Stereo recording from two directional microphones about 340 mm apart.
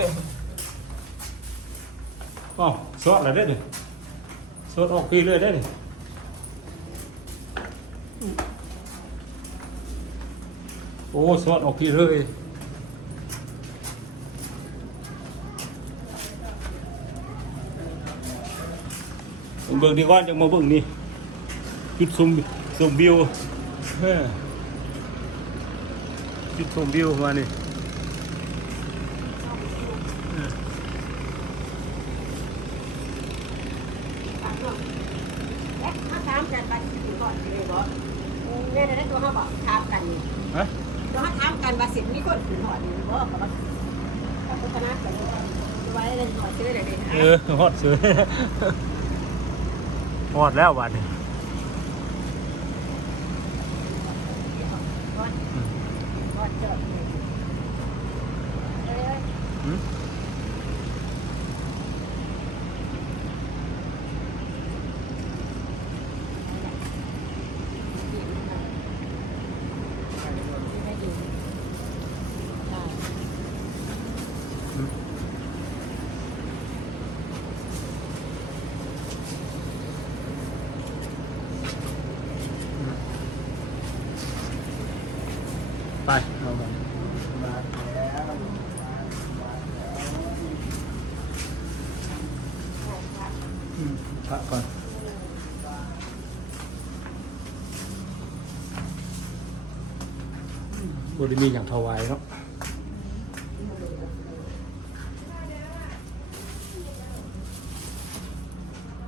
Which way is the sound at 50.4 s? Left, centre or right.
Centre.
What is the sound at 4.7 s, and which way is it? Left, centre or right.
A man's voice, centre.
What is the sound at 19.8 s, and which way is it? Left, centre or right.
A man's voice, centre.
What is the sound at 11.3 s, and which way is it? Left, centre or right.
A man's voice, centre.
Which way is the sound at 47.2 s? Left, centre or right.
Centre.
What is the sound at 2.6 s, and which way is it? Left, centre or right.
A man's voice, centre.